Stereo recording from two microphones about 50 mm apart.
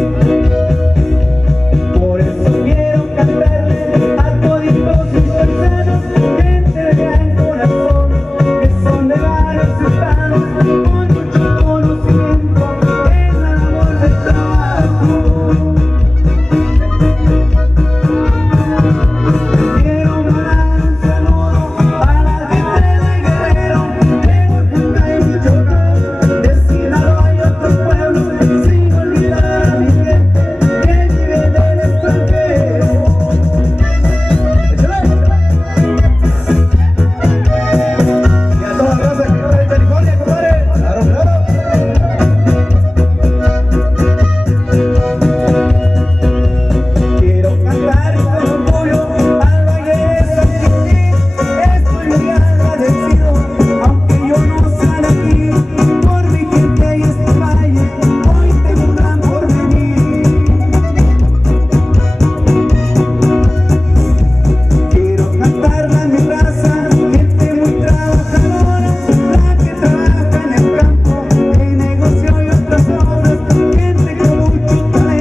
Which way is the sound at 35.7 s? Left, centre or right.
Centre.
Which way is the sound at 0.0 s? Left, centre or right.
Centre.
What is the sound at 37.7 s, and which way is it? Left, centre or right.
Music, centre.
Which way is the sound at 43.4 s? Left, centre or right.
Centre.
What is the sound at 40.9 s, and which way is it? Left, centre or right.
Music, centre.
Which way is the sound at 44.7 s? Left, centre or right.
Centre.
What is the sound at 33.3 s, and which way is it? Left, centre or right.
Music, centre.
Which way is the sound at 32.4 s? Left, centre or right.
Left.